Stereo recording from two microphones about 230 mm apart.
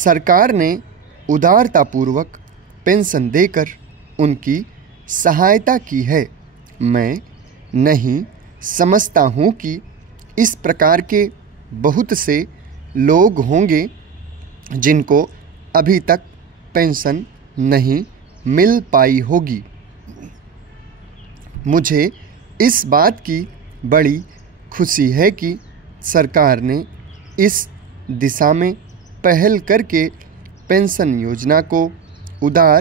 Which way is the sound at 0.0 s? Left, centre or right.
Right.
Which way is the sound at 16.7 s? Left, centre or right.
Right.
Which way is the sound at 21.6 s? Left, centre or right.
Right.